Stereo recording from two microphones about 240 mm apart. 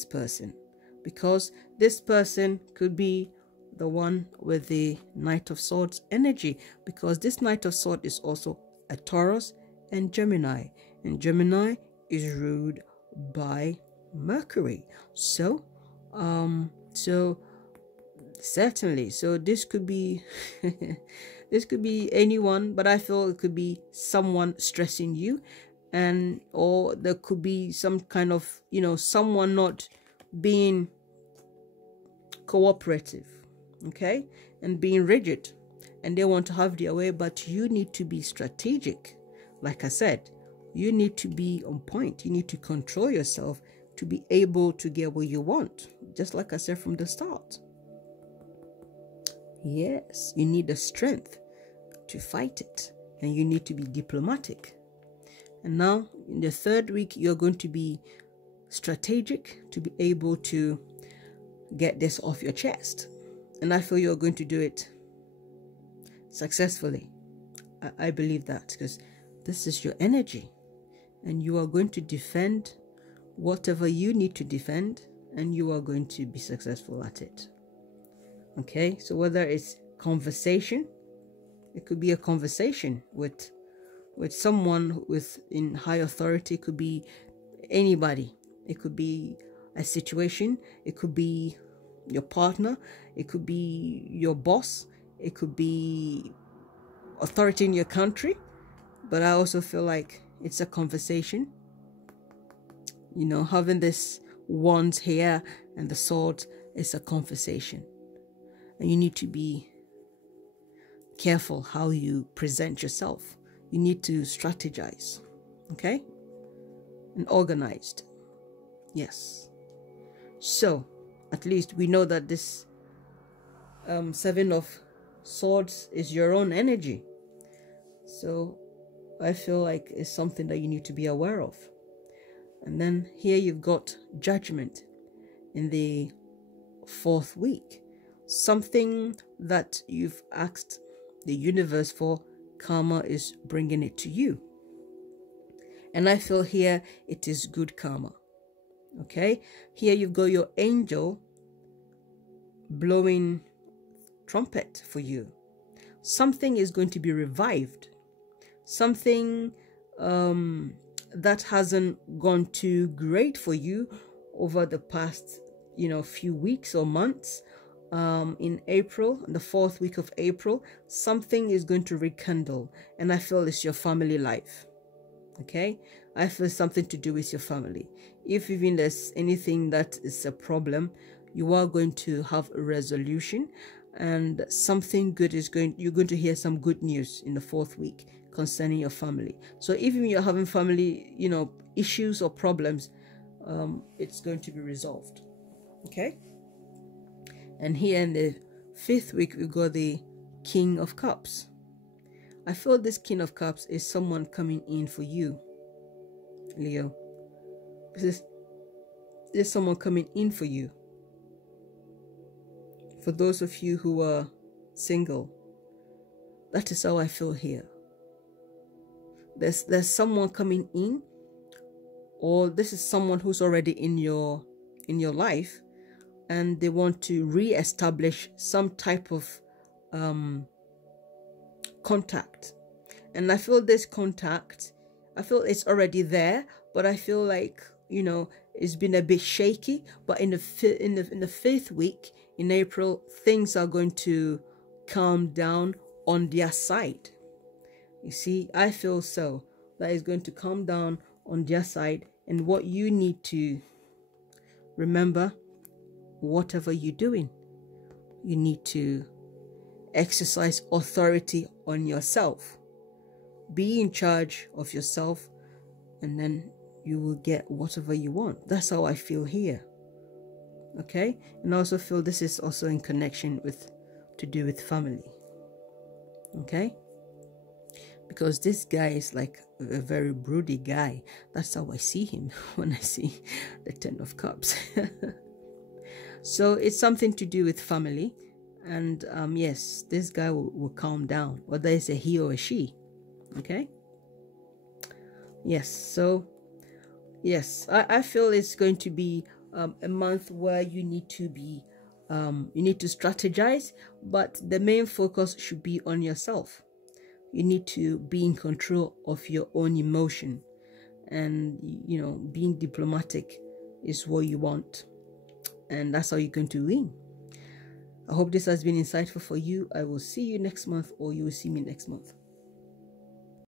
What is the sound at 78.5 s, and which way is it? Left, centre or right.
Speech, left.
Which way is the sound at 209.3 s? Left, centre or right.
Left.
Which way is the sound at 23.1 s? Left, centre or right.
Left.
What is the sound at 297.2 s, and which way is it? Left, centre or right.
Speech, left.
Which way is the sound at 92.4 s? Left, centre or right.
Left.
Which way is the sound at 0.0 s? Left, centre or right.
Left.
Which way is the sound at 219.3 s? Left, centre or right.
Left.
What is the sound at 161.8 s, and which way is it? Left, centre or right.
Speech, left.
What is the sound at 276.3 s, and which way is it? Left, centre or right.
Speech, left.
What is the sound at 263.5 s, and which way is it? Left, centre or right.
Speech, left.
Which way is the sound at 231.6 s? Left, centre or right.
Left.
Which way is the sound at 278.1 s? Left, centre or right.
Left.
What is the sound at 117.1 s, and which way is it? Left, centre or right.
Speech, left.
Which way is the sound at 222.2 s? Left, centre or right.
Left.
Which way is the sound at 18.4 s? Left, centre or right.
Left.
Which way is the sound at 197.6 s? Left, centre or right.
Left.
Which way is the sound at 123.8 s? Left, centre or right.
Left.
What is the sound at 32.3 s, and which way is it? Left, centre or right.
Speech, left.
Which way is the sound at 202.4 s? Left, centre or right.
Left.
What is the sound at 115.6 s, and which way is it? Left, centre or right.
Music, left.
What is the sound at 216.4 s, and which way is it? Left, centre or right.
Speech, left.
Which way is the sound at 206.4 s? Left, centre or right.
Left.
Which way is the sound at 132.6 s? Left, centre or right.
Left.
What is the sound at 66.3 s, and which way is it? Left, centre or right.
Speech, left.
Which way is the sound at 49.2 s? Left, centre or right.
Left.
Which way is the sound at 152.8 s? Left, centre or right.
Left.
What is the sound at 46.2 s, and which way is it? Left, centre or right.
Speech, left.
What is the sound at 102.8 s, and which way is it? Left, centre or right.
Speech, left.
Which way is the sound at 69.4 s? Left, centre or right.
Left.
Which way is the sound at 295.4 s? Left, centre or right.
Left.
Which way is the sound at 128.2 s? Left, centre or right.
Left.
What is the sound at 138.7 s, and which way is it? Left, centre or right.
Speech, left.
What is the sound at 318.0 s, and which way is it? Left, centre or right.
Speech, left.